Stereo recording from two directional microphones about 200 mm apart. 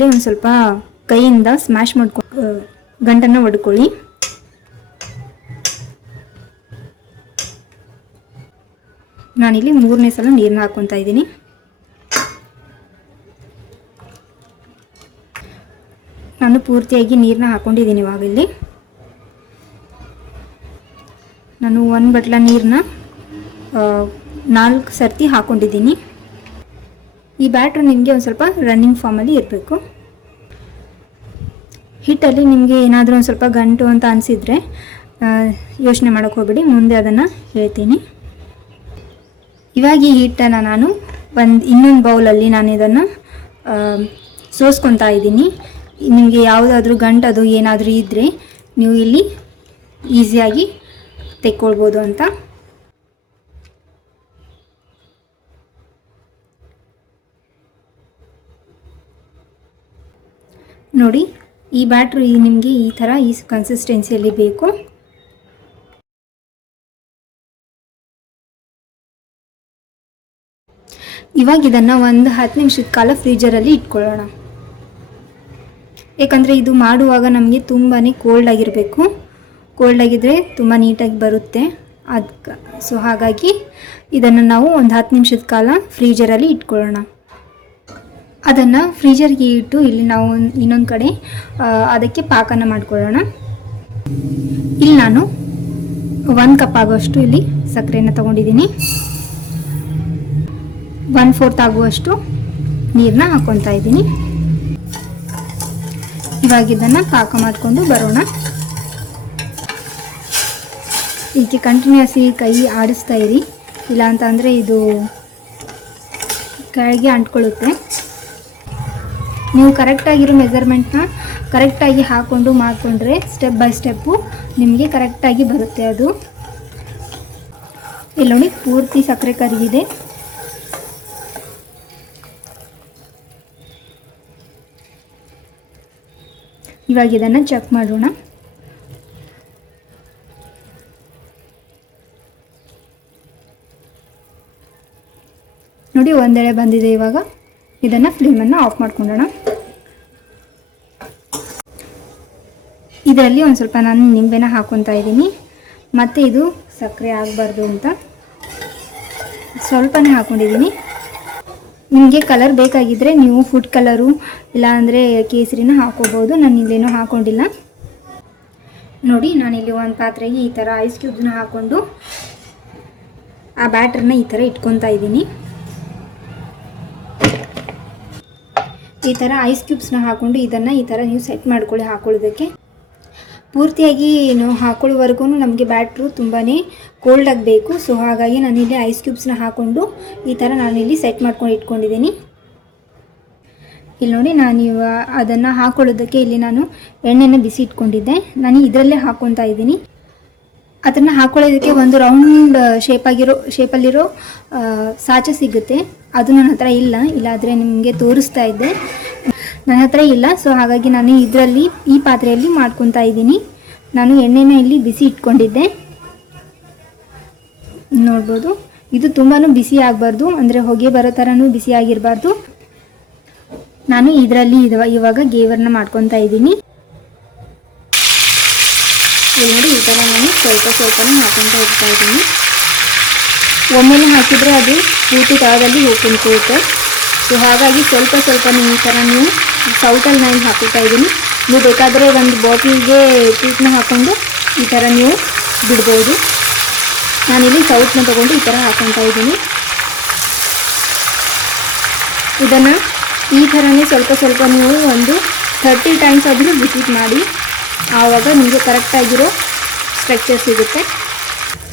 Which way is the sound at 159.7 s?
45° left (ahead or behind).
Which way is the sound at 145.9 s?
40° left (ahead or behind).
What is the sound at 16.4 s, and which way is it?
A woman's voice, 55° left (ahead or behind).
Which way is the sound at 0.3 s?
60° left (ahead or behind).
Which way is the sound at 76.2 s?
55° left (ahead or behind).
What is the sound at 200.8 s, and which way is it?
A woman's voice, 45° left (ahead or behind).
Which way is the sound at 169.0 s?
50° left (ahead or behind).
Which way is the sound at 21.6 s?
55° left (ahead or behind).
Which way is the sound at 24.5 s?
60° left (ahead or behind).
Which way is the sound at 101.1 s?
55° left (ahead or behind).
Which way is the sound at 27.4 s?
50° left (ahead or behind).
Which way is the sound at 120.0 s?
45° left (ahead or behind).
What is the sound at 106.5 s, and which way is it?
A woman's voice, 45° left (ahead or behind).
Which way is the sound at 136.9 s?
40° left (ahead or behind).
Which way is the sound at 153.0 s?
50° left (ahead or behind).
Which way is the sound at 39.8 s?
55° left (ahead or behind).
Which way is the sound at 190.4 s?
35° left (ahead or behind).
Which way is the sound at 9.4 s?
60° left (ahead or behind).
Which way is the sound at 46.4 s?
55° left (ahead or behind).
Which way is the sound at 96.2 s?
55° left (ahead or behind).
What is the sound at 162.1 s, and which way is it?
Speech, 40° left (ahead or behind).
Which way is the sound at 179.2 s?
35° left (ahead or behind).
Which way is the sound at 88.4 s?
50° left (ahead or behind).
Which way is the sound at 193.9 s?
45° left (ahead or behind).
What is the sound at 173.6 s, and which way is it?
A woman's voice, 55° left (ahead or behind).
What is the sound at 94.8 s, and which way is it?
A woman's voice, 55° left (ahead or behind).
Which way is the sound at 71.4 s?
50° left (ahead or behind).